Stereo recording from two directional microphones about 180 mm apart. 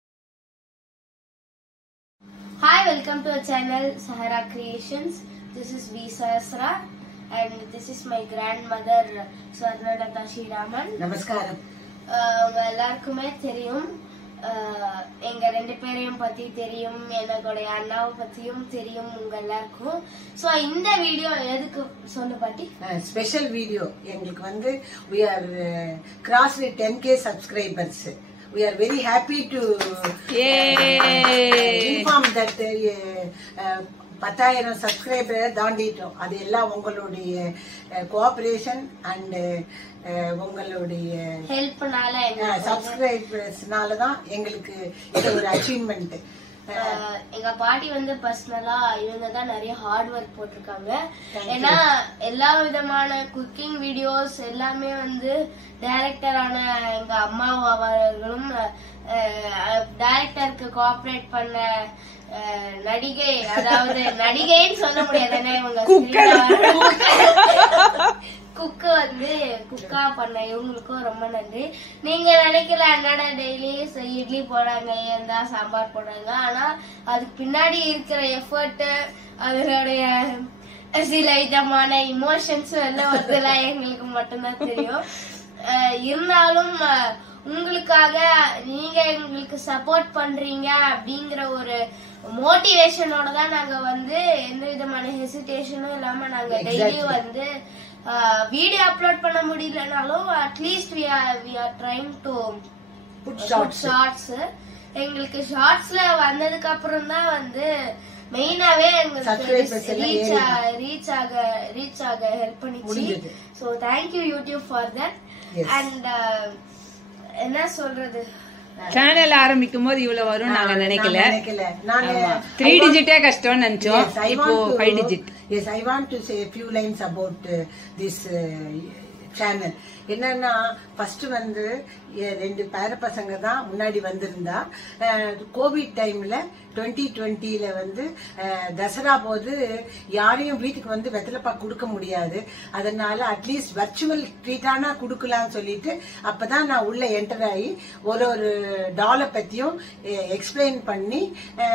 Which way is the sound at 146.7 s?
Centre (ahead or behind).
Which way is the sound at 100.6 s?
35° right (ahead or behind).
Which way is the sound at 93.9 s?
35° right (ahead or behind).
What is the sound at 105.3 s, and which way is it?
A woman's voice, 35° right (ahead or behind).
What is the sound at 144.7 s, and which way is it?
A woman's voice, centre (ahead or behind).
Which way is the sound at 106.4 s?
15° right (ahead or behind).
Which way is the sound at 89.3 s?
35° right (ahead or behind).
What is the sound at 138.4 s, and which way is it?
A woman's voice, centre (ahead or behind).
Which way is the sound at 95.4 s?
35° right (ahead or behind).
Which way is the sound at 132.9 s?
Centre (ahead or behind).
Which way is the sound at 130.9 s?
5° left (ahead or behind).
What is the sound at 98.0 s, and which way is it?
A woman's voice, 40° right (ahead or behind).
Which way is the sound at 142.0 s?
Centre (ahead or behind).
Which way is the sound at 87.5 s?
40° right (ahead or behind).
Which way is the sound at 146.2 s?
15° right (ahead or behind).